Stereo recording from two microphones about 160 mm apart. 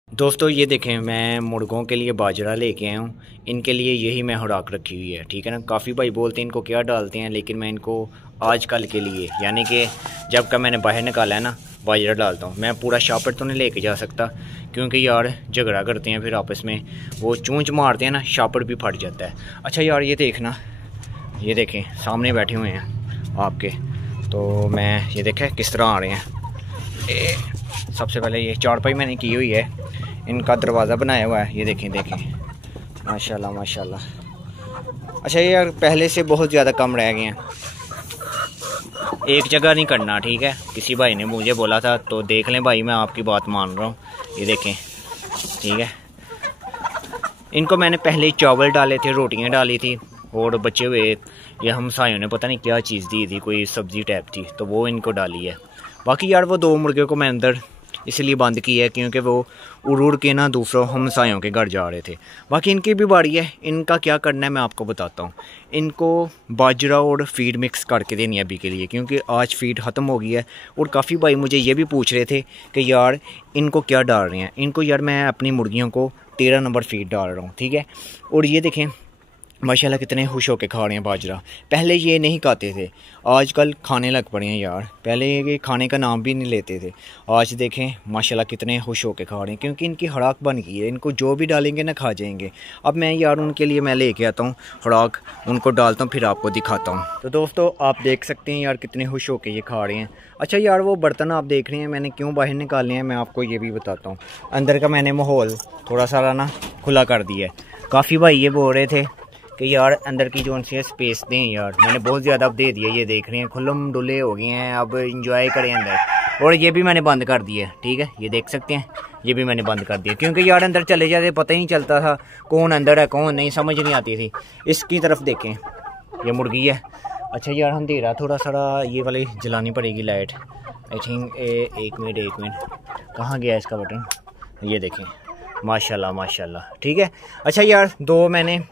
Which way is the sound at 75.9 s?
10° left (ahead or behind).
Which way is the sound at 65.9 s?
Centre (ahead or behind).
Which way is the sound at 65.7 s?
15° right (ahead or behind).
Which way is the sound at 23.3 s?
15° right (ahead or behind).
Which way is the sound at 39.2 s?
5° right (ahead or behind).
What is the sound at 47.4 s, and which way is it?
Speech, 10° right (ahead or behind).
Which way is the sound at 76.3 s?
5° right (ahead or behind).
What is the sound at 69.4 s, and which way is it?
Speech, centre (ahead or behind).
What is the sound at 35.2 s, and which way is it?
Speech, 5° right (ahead or behind).